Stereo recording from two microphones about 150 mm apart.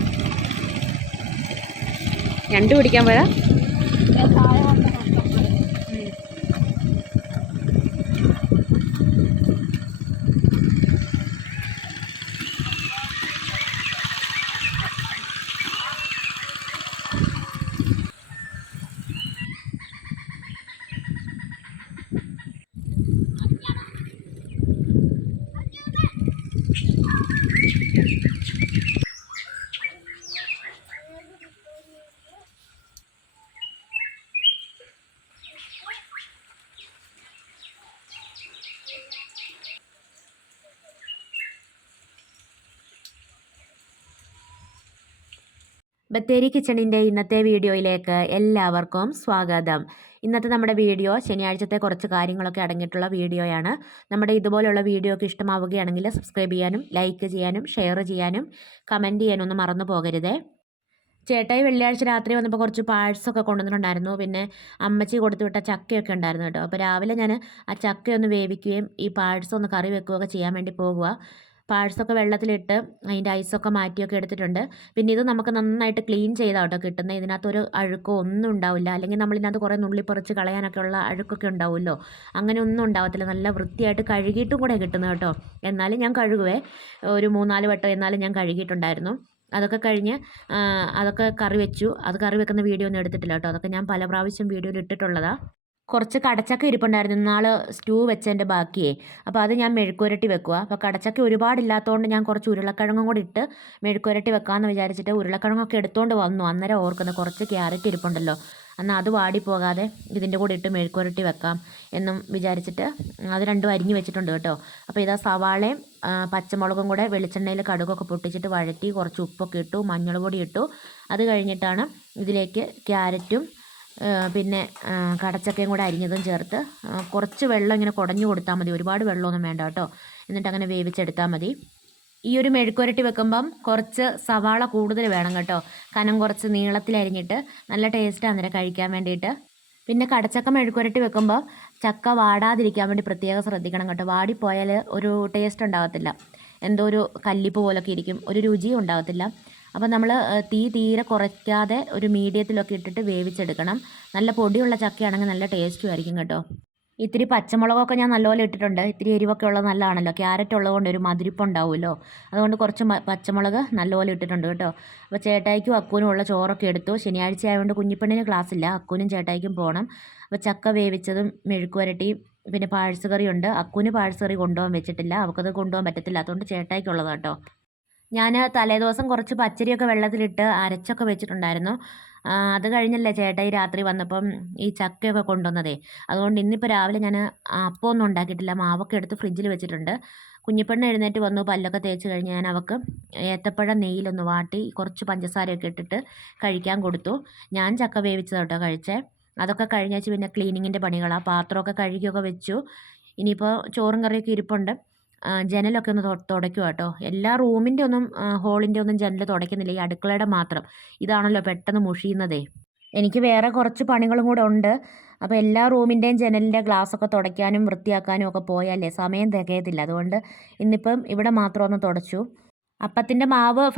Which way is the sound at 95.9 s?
25° right (ahead or behind).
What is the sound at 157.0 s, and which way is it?
A woman's voice, 20° right (ahead or behind).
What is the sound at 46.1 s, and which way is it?
A woman's voice, 25° right (ahead or behind).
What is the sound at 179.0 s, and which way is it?
A woman's voice, 20° right (ahead or behind).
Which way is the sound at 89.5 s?
40° right (ahead or behind).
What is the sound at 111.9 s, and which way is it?
Speech, 20° right (ahead or behind).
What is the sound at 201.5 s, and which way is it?
A woman's voice, 25° right (ahead or behind).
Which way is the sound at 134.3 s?
20° right (ahead or behind).